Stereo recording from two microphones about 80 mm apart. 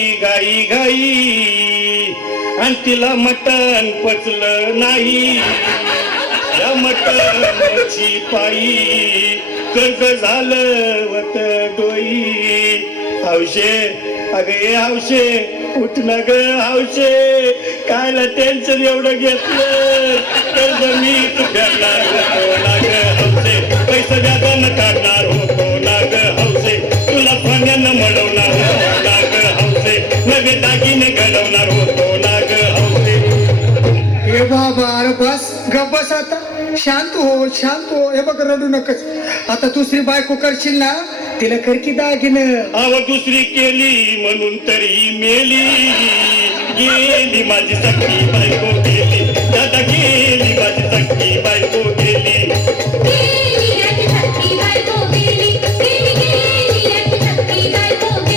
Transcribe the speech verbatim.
गाई गाई आणि तिला मटण पचलं नाही, या मटणाची पायी कर्ज झालं वत डोई. हौशे अगे हौशे उठ ना ग हौशे, कायला टेन्शन एवढं घेतलं, कर्ज मी फेडणार होतो ना ग हौशे, पैसा व्याजानं काढणार होतो ना ग हौशे, तुला सोन्यानं मळवणार होतो ना ग हौशे, नवे दागिने घडवणार होतो ना ग हौशे. हे बाबा अरे बस गप बस आता, शांत हो शांत हो. हे बघ रडू नकच, आता दुसरी बायको करशील ना तिला कर की दागिनं. अव दुसरी केली म्हणून तरी मेली, गेली माझी सख्खी बायको गेली, दादा गेली माझी सख्खी बायको गेली.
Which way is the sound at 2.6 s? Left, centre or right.
Left.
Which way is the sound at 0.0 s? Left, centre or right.
Left.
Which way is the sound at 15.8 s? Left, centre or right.
Left.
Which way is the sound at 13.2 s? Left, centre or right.
Left.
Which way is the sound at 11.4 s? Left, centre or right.
Left.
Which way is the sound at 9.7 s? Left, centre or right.
Left.